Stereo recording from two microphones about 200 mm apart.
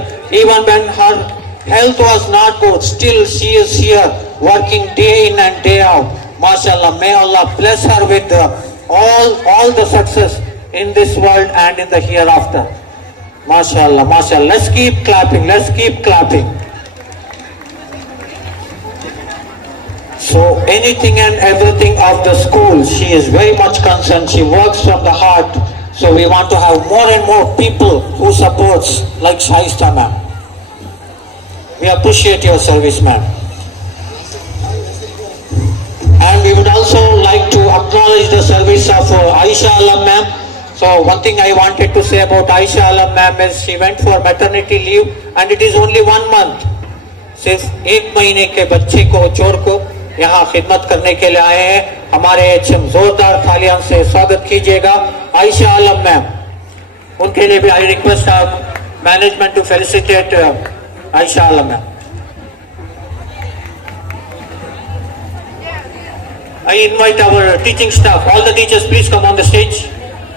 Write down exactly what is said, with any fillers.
Even when her health was not good, still she is here working day in and day out. MashaAllah, may Allah bless her with uh, all, all the success in this world and in the hereafter. MashaAllah, MashaAllah. Let's keep clapping, let's keep clapping. So anything and everything of the school, she is very much concerned. She works from the heart. So we want to have more and more people who supports like Shaista ma'am. We appreciate your service, ma'am. And we would also like to acknowledge the service of uh, Aisha Alam ma'am. So one thing I wanted to say about Aisha Alam ma'am is she went for maternity leave and it is only one month. सिर्फ एक महीने के बच्चे को छोड़ को यहाँ खिदमत करने के लिए आए हैं. हमारे एचएम जोरदार तालियां से स्वागत कीजिएगा आयशा आलम मैम. उनके लिए भी I request of management to felicitate Ayesha Alam ma'am. I invite our teaching staff, all the teachers, please come on the stage.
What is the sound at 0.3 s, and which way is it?
Speech, 50° left (ahead or behind).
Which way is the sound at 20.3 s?
45° left (ahead or behind).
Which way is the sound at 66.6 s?
40° left (ahead or behind).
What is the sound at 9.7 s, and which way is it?
Speech, 45° left (ahead or behind).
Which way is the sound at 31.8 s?
35° left (ahead or behind).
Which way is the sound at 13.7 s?
45° left (ahead or behind).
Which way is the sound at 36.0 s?
35° left (ahead or behind).